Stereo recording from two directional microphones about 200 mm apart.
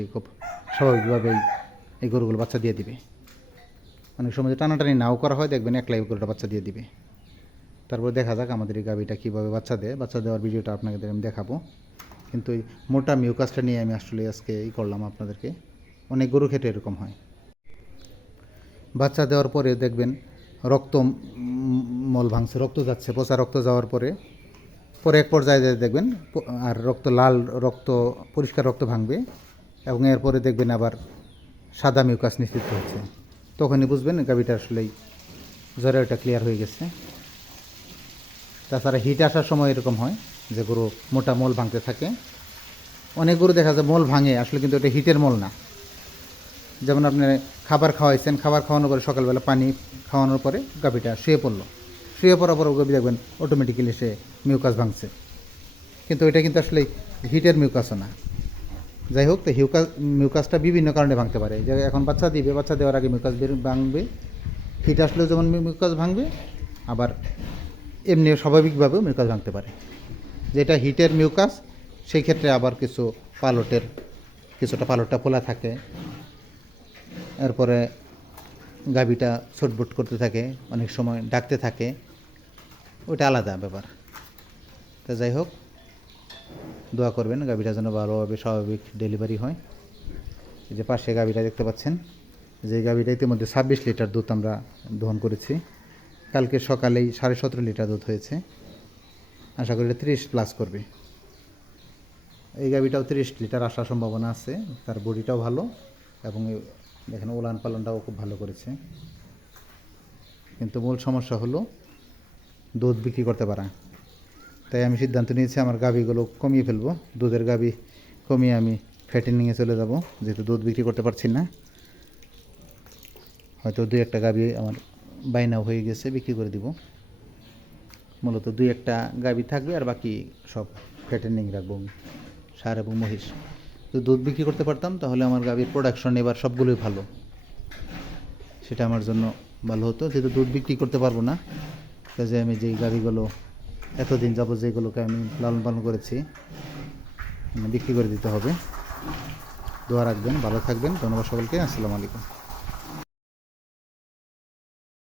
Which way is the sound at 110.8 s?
5° left (ahead or behind).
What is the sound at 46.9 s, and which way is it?
Speech, 15° left (ahead or behind).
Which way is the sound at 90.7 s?
10° left (ahead or behind).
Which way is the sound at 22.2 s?
20° left (ahead or behind).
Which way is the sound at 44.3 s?
5° left (ahead or behind).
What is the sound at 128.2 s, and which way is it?
Speech, 10° right (ahead or behind).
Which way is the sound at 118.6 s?
5° right (ahead or behind).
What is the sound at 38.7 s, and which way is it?
A man's voice, 10° left (ahead or behind).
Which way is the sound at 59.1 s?
5° left (ahead or behind).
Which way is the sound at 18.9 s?
5° left (ahead or behind).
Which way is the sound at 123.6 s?
15° right (ahead or behind).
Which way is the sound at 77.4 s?
10° right (ahead or behind).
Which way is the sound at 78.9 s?
5° right (ahead or behind).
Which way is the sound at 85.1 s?
Centre (ahead or behind).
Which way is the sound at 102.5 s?
5° left (ahead or behind).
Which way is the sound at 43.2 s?
10° left (ahead or behind).